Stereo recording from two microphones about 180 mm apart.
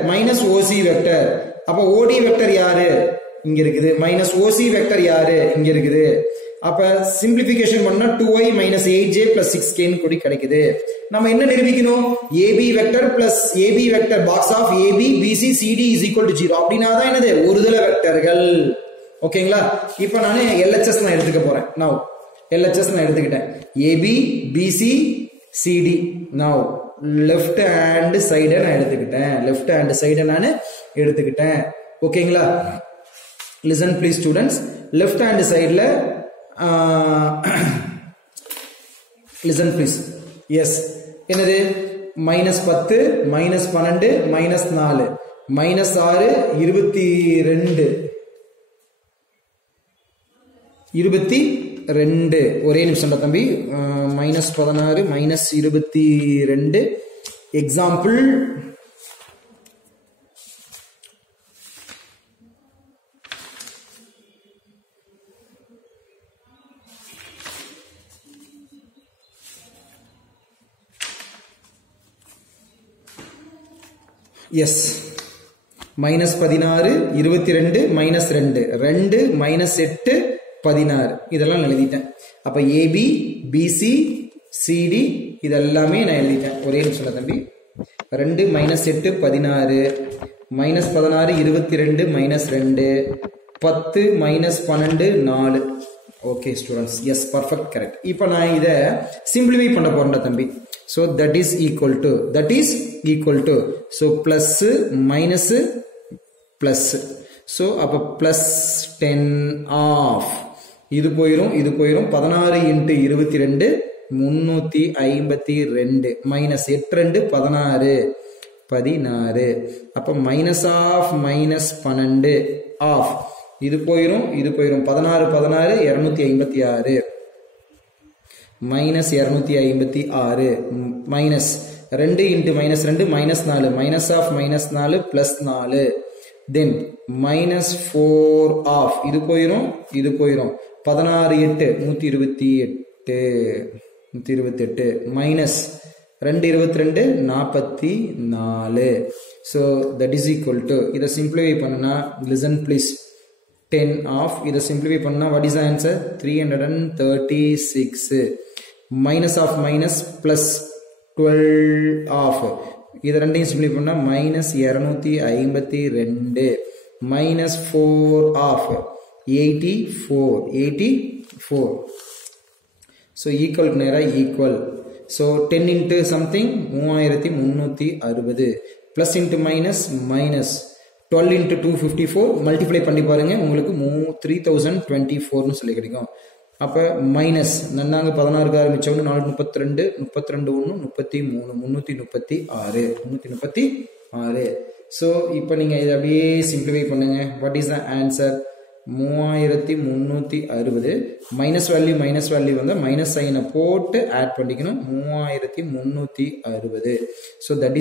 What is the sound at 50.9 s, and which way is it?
A man's voice, 50° left (ahead or behind).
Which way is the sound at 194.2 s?
45° left (ahead or behind).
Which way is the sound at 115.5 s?
55° left (ahead or behind).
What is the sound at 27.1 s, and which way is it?
A man's voice, 55° left (ahead or behind).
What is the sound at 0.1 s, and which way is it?
A man's voice, 50° left (ahead or behind).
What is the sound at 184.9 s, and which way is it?
A man's voice, 55° left (ahead or behind).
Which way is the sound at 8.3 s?
50° left (ahead or behind).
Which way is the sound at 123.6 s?
50° left (ahead or behind).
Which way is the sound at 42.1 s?
55° left (ahead or behind).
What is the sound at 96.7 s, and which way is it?
Speech, 55° left (ahead or behind).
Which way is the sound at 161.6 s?
55° left (ahead or behind).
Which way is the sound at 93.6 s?
60° left (ahead or behind).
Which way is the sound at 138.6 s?
55° left (ahead or behind).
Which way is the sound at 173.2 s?
55° left (ahead or behind).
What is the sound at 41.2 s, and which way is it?
Mantra, 55° left (ahead or behind).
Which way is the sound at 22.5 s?
50° left (ahead or behind).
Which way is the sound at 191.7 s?
50° left (ahead or behind).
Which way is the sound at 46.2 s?
55° left (ahead or behind).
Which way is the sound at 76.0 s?
55° left (ahead or behind).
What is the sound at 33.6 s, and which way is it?
Speech, 50° left (ahead or behind).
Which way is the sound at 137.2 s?
50° left (ahead or behind).